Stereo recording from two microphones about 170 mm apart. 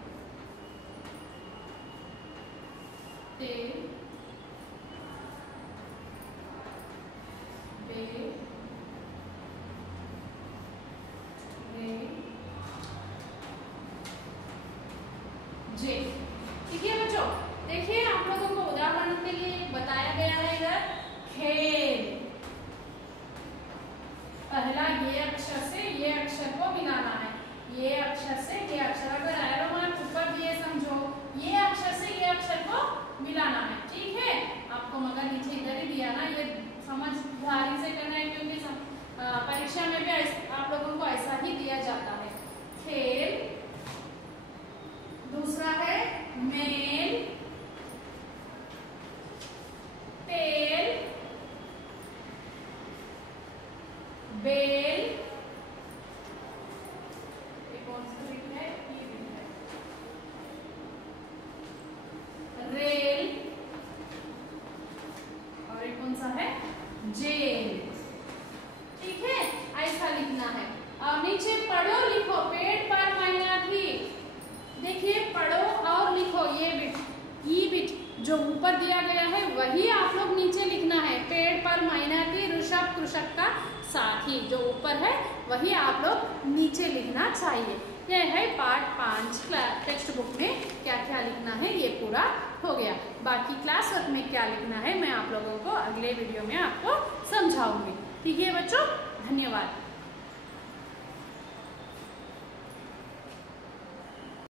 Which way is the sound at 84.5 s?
25° left (ahead or behind).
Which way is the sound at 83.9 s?
25° left (ahead or behind).